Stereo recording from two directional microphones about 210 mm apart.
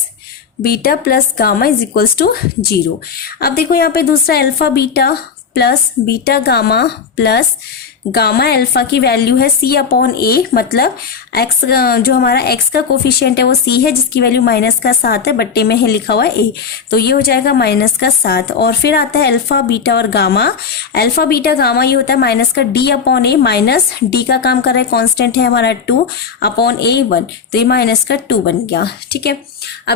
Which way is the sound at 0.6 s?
45° left (ahead or behind).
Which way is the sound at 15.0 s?
50° left (ahead or behind).